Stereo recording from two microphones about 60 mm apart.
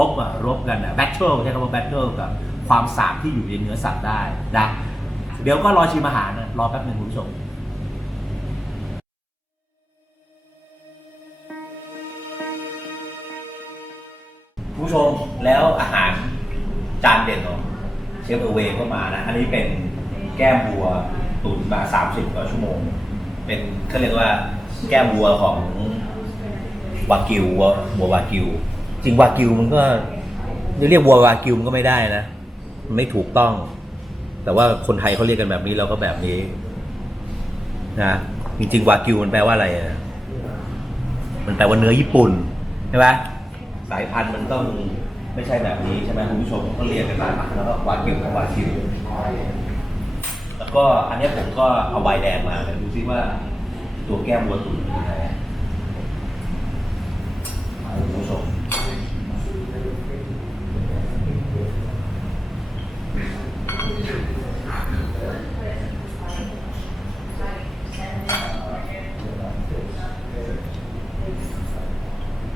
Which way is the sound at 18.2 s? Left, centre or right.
Centre.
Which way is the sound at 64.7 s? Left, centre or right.
Centre.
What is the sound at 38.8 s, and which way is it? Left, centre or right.
Speech, right.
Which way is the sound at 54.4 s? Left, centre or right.
Centre.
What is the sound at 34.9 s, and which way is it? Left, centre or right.
A man's voice, right.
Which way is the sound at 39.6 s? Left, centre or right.
Centre.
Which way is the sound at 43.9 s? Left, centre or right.
Centre.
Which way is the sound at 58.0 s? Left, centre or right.
Centre.